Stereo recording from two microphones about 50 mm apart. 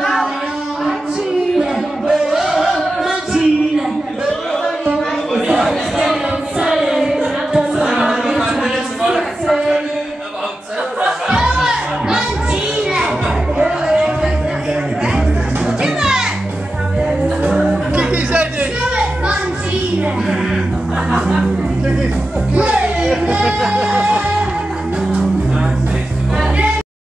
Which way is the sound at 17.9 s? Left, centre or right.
Right.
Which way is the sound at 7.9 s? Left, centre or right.
Centre.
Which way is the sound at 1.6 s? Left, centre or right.
Centre.